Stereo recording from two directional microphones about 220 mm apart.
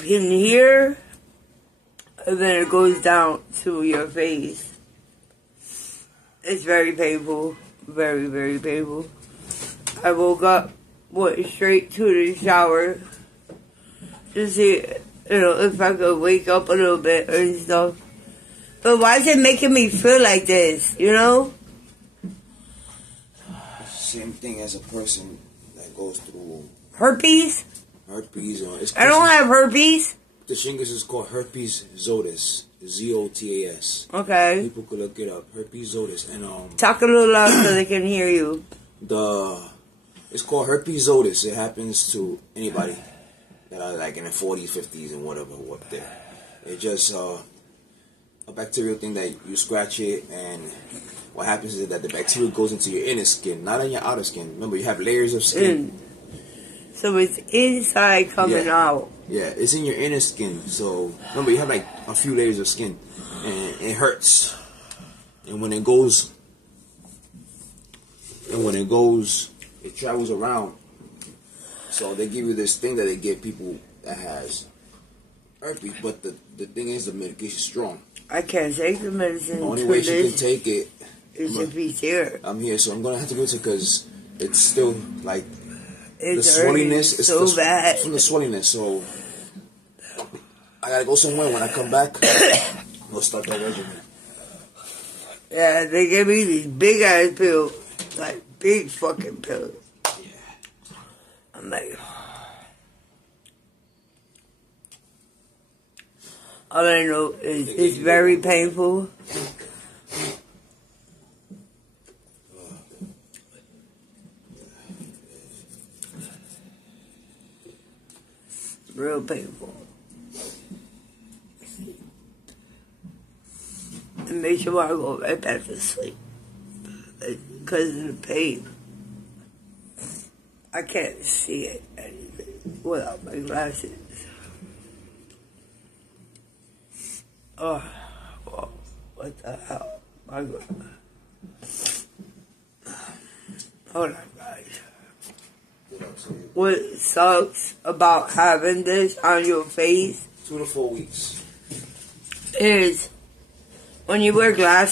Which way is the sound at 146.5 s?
10° left (ahead or behind).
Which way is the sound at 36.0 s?
10° left (ahead or behind).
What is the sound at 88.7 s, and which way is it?
Speech, 5° left (ahead or behind).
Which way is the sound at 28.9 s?
5° left (ahead or behind).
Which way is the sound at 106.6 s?
10° left (ahead or behind).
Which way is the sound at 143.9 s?
5° left (ahead or behind).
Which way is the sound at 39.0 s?
25° left (ahead or behind).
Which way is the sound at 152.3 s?
5° left (ahead or behind).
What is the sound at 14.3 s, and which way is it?
A man's voice, 10° left (ahead or behind).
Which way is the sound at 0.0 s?
10° left (ahead or behind).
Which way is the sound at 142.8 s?
Centre (ahead or behind).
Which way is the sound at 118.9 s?
10° left (ahead or behind).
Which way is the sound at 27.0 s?
10° left (ahead or behind).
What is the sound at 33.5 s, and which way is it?
Speech, 25° left (ahead or behind).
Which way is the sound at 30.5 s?
25° left (ahead or behind).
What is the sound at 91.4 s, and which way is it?
Speech, 10° left (ahead or behind).